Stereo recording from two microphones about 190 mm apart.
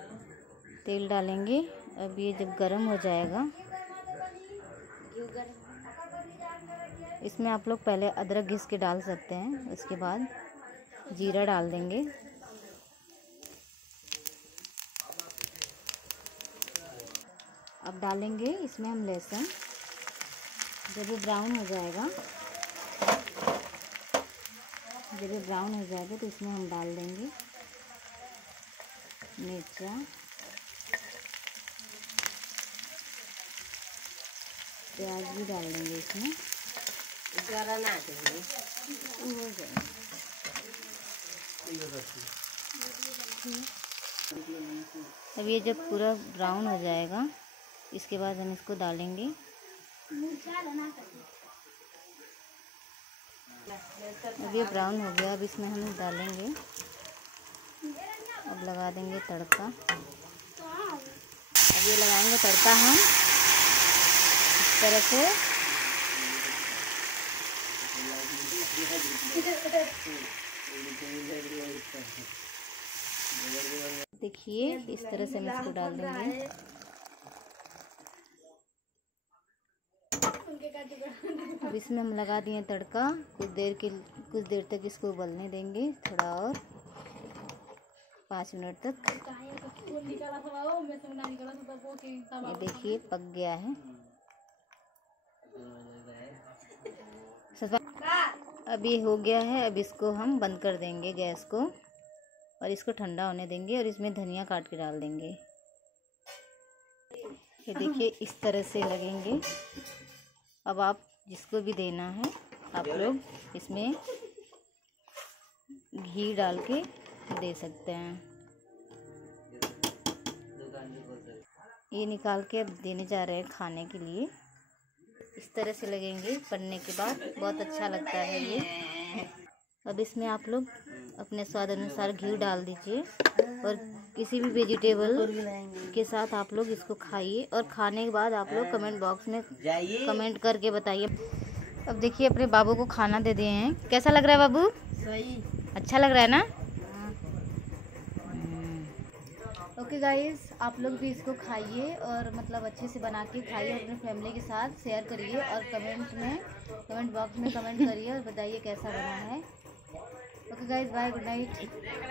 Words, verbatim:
तेल डालेंगे। अब ये जब गर्म हो जाएगा, इसमें आप लोग पहले अदरक घिस के डाल सकते हैं। उसके बाद जीरा डाल देंगे। अब डालेंगे इसमें हम लहसुन। जब ये ब्राउन हो जाएगा जब ये ब्राउन हो जाएगा तो इसमें हम डाल देंगे मिर्चा, प्याज भी डाल देंगे इसमें। ज़्यादा ना देंगे, हो जाएगा। अब ये जब पूरा ब्राउन हो जाएगा, इसके बाद हम इसको डालेंगे। अब ये ब्राउन हो गया। अब इसमें हम डालेंगे, अब लगा देंगे तड़का। अब ये लगाएंगे तड़का हम इस तरह से। देखिए इस तरह से हम इसको डाल देंगे। अब इसमें हम लगा दिए तड़का। कुछ देर के कुछ देर तक इसको उबलने देंगे, थोड़ा और पाँच मिनट तक। ये देखिए पक गया है। अब ये हो गया है। अब इसको हम बंद कर देंगे गैस को और इसको ठंडा होने देंगे और इसमें धनिया काट के डाल देंगे। ये देखिए इस तरह से लगेंगे। अब आप जिसको भी देना है आप लोग इसमें घी डाल के दे सकते हैं। ये निकाल के अब देने जा रहे हैं खाने के लिए। इस तरह से लगेंगे बनने के बाद, बहुत अच्छा लगता है ये। अब इसमें आप लोग अपने स्वाद अनुसार घी डाल दीजिए और किसी भी वेजिटेबल के साथ आप लोग इसको खाइए और खाने के बाद आप लोग कमेंट बॉक्स में कमेंट करके बताइए। अब देखिए अपने बाबू को खाना दे दिए हैं। कैसा लग रहा है बाबू? सही, अच्छा लग रहा है ना? ओके गाइस, आप लोग भी इसको खाइए और मतलब अच्छे से बना के खाइए, अपने फैमिली के साथ शेयर करिए और कमेंट में कमेंट बॉक्स में कमेंट करिए और बताइए कैसा बना है। Okay guys, bye, good night.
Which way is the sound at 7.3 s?
15° left (ahead or behind).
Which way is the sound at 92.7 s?
20° left (ahead or behind).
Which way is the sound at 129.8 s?
5° left (ahead or behind).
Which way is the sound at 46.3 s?
20° left (ahead or behind).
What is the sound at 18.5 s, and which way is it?
A woman's voice, 25° left (ahead or behind).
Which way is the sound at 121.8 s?
15° left (ahead or behind).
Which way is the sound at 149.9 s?
20° right (ahead or behind).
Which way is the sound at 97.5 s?
25° left (ahead or behind).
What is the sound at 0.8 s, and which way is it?
A woman's voice, 20° left (ahead or behind).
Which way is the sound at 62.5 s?
20° right (ahead or behind).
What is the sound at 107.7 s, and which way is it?
A woman's voice, 15° left (ahead or behind).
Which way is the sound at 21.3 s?
35° left (ahead or behind).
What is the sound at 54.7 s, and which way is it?
Speech, 15° left (ahead or behind).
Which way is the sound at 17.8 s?
25° left (ahead or behind).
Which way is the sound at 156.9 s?
20° right (ahead or behind).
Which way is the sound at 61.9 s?
25° right (ahead or behind).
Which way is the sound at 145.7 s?
Centre (ahead or behind).